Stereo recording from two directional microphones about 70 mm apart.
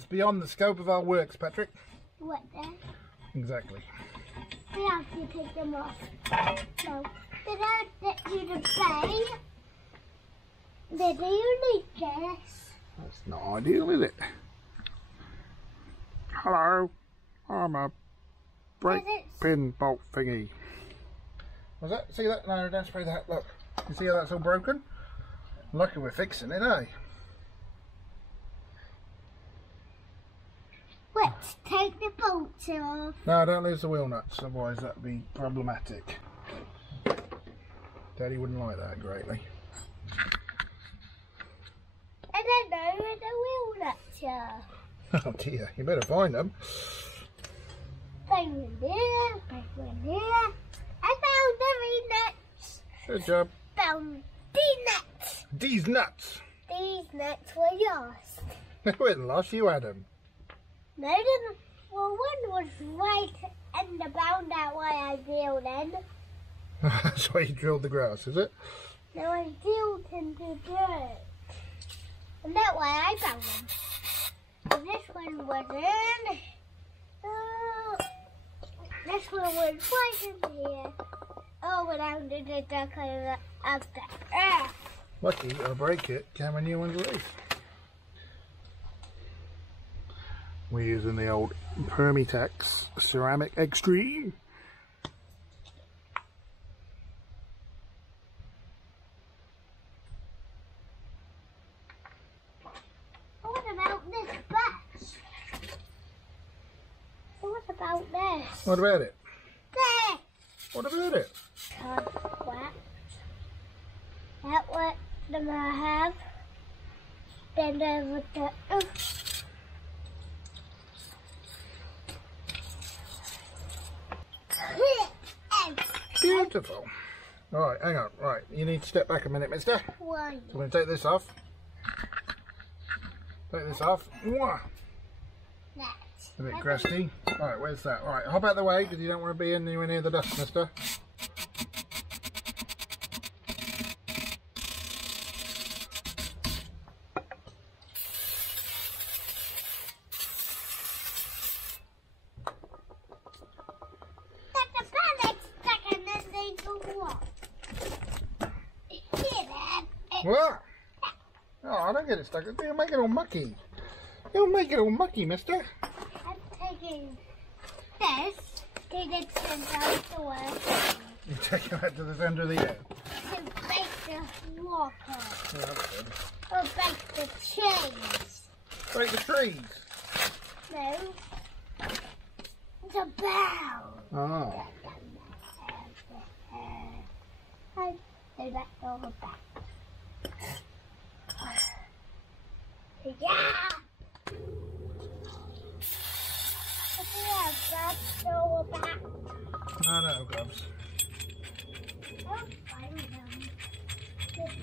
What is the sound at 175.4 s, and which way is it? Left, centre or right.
Speech, right.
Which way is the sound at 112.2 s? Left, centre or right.
Right.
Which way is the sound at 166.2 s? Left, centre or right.
Right.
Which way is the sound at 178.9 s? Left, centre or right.
Right.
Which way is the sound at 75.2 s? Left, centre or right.
Centre.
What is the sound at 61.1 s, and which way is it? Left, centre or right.
A child's voice, right.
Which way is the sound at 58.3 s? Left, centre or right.
Centre.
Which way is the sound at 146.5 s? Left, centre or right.
Centre.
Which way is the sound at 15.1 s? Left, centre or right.
Right.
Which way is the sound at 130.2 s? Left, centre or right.
Right.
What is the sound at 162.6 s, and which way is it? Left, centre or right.
Speech, right.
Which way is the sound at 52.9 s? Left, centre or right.
Right.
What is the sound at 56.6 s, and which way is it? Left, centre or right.
Child singing, right.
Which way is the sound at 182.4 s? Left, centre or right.
Right.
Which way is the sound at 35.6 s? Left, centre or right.
Centre.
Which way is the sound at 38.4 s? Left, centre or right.
Right.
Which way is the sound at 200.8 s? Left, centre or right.
Centre.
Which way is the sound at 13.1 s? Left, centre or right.
Right.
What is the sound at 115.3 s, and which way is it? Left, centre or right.
A child's voice, centre.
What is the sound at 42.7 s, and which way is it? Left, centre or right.
A child's voice, right.